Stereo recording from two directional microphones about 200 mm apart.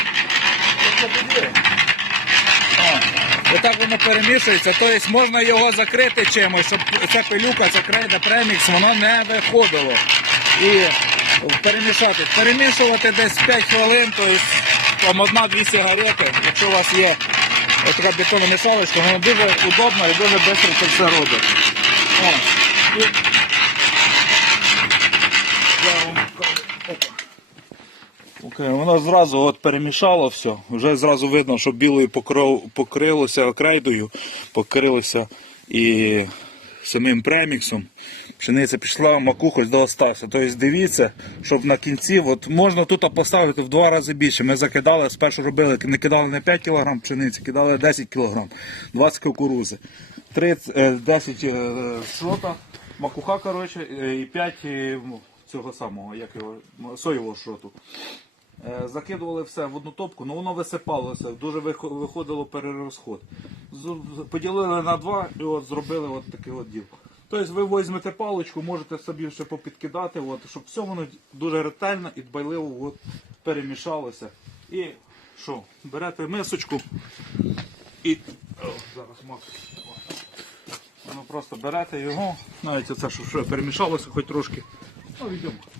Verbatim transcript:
Отак воно перемішується, тобто можна його закрити чимось, щоб ця пилюка, ця крейда премікс, воно не виходило. І перемішати. Перемішувати десь п'ять хвилин, тобто там одна-дві сигарети, якщо у вас є така бетонна мішалочка, воно дуже удобно і дуже швидко це все робить. О, і... Окей, воно зразу от перемішало все, вже зразу видно, що білою покрилося крейдою, покрилося і самим преміксом. Пшениця пішла, макухось доостався. Тобто дивіться, щоб на кінці, от можна тут поставити в два рази більше. Ми закидали, спершу робили, не кидали не п'ять кілограм пшениці, кидали десять кілограм, двадцять кукурузи, десять шрота, макуха, коротше, і п'ять цього самого, як його, соєвого шроту. Закидували все в одну топку, але воно висипалося, дуже виходило перерозход. Поділили на два і от зробили от такий от діл. Тобто ви візьмете паличку, можете собі ще попідкидати, от, щоб все воно дуже ретельно і дбайливо от, перемішалося. І що, берете мисочку і о, зараз Макс, воно просто берете його, навіть оце, щоб перемішалося хоч трошки, ну йдемо.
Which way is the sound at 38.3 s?
65° left (ahead or behind).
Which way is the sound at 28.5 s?
35° left (ahead or behind).